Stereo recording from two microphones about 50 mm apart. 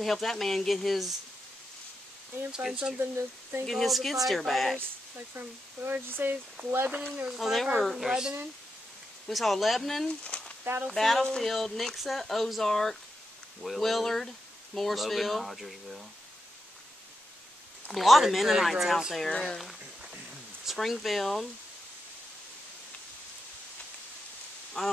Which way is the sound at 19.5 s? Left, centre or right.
Centre.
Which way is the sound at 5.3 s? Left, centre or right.
Right.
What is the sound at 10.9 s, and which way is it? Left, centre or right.
Speech, centre.